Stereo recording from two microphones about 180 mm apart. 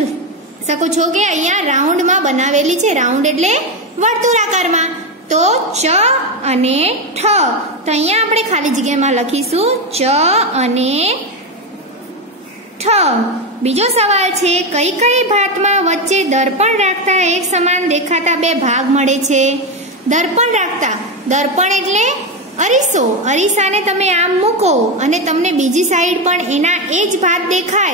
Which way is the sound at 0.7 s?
40° right (ahead or behind).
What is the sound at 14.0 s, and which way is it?
A woman's voice, 35° right (ahead or behind).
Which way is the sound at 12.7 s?
35° right (ahead or behind).